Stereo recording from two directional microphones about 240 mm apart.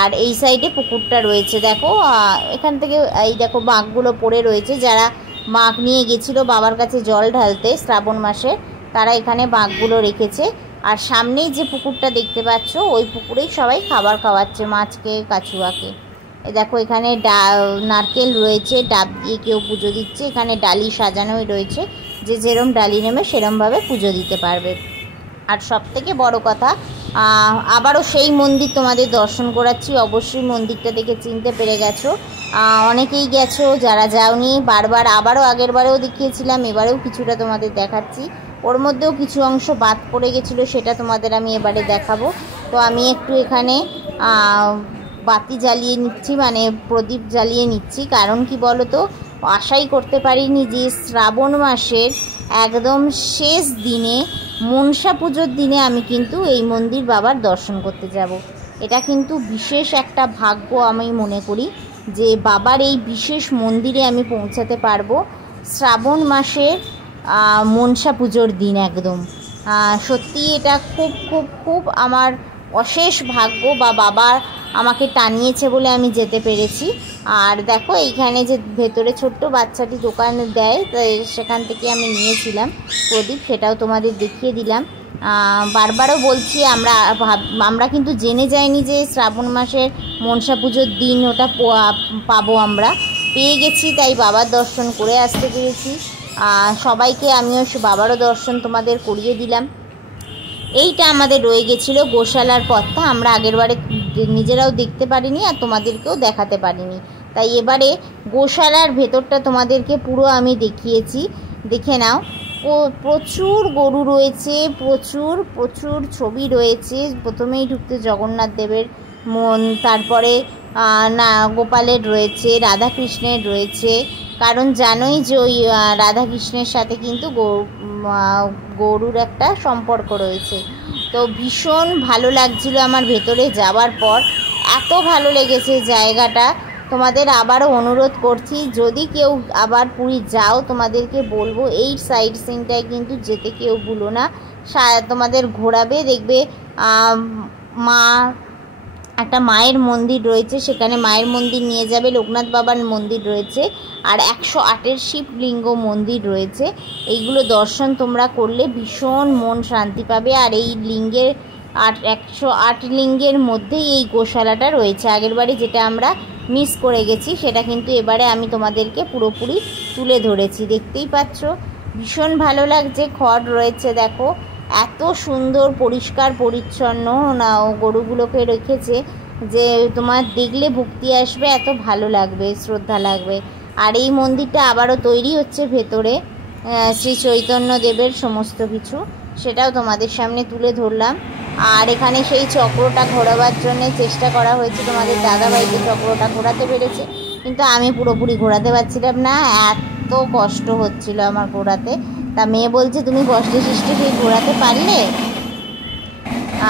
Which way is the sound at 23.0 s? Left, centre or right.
Centre.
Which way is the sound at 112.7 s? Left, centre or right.
Centre.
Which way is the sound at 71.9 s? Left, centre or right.
Centre.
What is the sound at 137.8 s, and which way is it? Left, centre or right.
Speech, centre.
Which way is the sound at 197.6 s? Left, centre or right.
Centre.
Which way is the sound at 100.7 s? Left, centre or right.
Centre.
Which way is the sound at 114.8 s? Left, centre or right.
Centre.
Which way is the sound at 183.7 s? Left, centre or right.
Centre.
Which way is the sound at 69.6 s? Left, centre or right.
Centre.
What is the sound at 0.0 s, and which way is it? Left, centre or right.
A woman's voice, centre.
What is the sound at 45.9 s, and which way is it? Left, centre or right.
A woman's voice, centre.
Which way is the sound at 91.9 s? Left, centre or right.
Right.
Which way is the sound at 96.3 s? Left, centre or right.
Centre.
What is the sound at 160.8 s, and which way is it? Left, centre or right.
A child's voice, centre.